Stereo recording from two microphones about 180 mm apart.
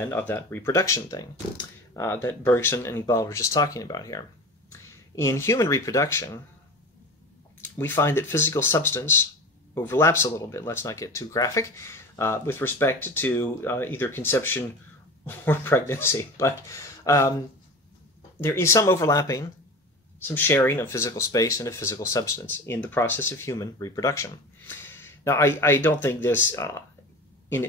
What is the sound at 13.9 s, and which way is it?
Speech, 10° left (ahead or behind).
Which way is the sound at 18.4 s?
15° left (ahead or behind).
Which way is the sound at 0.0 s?
10° left (ahead or behind).